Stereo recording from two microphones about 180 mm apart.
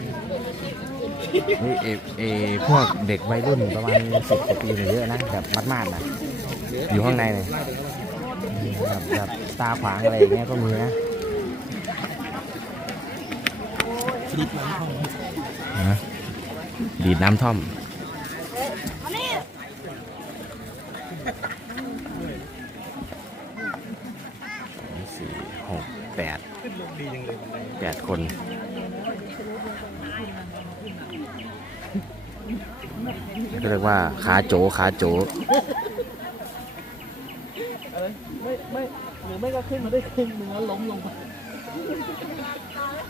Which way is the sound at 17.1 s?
Centre (ahead or behind).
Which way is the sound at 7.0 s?
5° right (ahead or behind).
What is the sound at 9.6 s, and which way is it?
Speech, 15° right (ahead or behind).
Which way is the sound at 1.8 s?
Centre (ahead or behind).